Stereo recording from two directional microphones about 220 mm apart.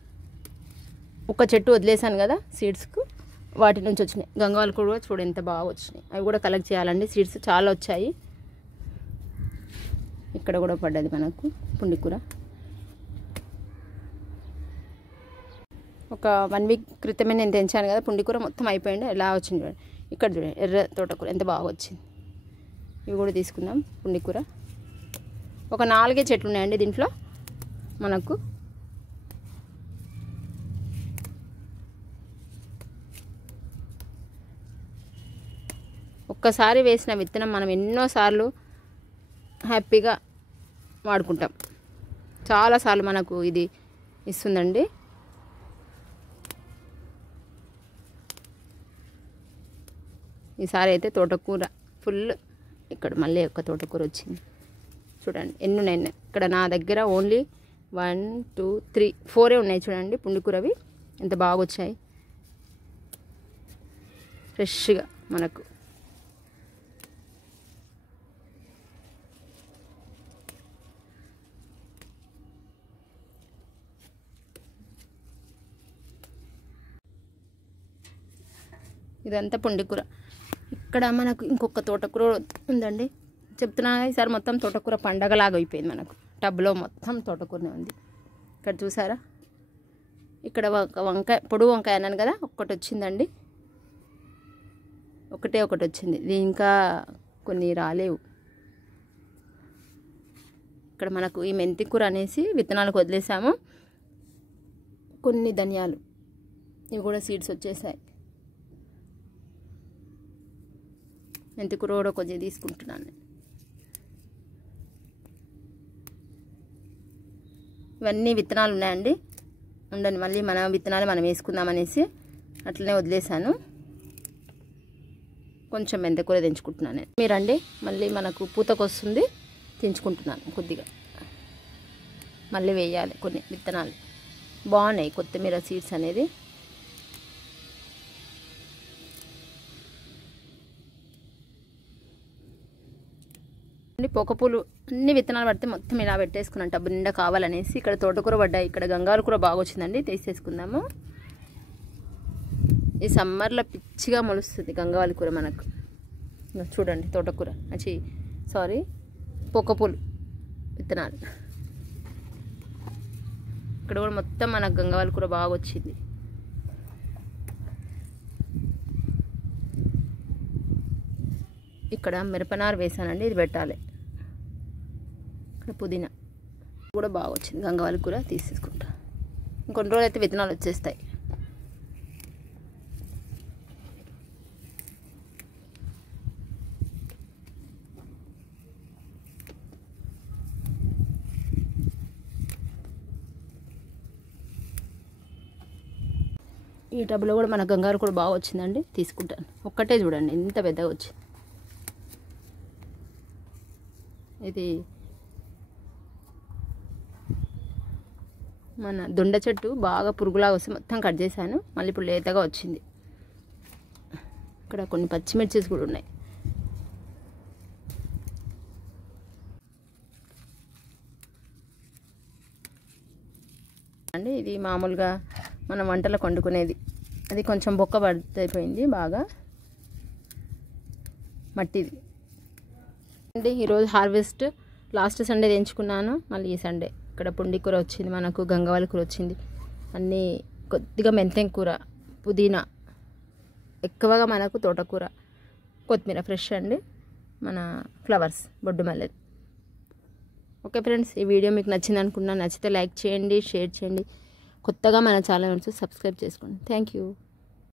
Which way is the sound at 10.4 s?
10° right (ahead or behind).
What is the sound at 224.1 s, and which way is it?
Speech, centre (ahead or behind).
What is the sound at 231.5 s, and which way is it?
Speech, 10° left (ahead or behind).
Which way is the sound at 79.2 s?
5° left (ahead or behind).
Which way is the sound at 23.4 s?
5° right (ahead or behind).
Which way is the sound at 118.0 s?
5° left (ahead or behind).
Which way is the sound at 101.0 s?
Centre (ahead or behind).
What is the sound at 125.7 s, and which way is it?
Speech, 5° left (ahead or behind).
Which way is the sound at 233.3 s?
Centre (ahead or behind).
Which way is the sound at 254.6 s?
20° left (ahead or behind).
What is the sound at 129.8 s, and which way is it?
Speech, 15° right (ahead or behind).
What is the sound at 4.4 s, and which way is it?
Speech, 5° left (ahead or behind).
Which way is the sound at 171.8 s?
Centre (ahead or behind).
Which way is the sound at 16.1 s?
5° right (ahead or behind).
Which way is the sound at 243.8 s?
10° left (ahead or behind).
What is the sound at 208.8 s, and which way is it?
Speech, centre (ahead or behind).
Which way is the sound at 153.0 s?
Centre (ahead or behind).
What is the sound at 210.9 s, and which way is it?
Speech, 5° left (ahead or behind).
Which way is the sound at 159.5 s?
20° right (ahead or behind).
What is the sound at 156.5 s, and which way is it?
A woman's voice, 15° right (ahead or behind).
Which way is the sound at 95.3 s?
Centre (ahead or behind).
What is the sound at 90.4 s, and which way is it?
Speech, centre (ahead or behind).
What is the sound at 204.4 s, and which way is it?
Speech, 5° left (ahead or behind).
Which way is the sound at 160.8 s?
5° right (ahead or behind).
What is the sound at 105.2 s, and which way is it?
A woman's voice, 20° left (ahead or behind).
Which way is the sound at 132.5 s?
5° right (ahead or behind).